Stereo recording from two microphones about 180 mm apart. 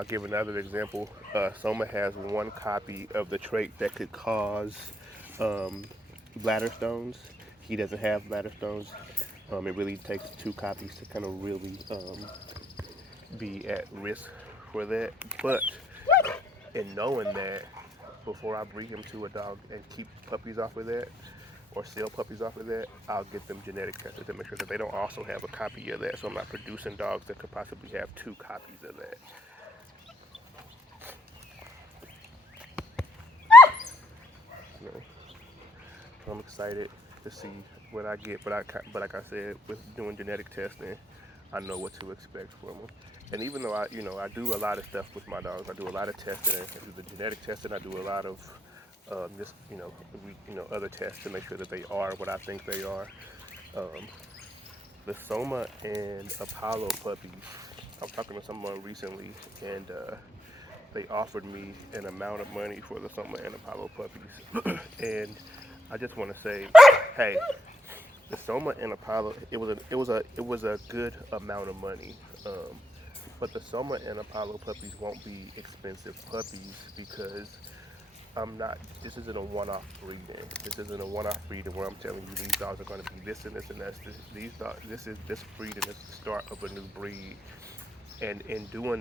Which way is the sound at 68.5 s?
10° right (ahead or behind).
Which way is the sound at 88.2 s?
15° right (ahead or behind).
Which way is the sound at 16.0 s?
10° left (ahead or behind).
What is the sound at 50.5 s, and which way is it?
Speech, 15° right (ahead or behind).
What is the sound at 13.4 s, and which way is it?
Speech, 5° right (ahead or behind).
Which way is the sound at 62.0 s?
5° right (ahead or behind).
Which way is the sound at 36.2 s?
20° right (ahead or behind).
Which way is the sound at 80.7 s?
20° right (ahead or behind).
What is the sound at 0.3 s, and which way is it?
Speech, 15° right (ahead or behind).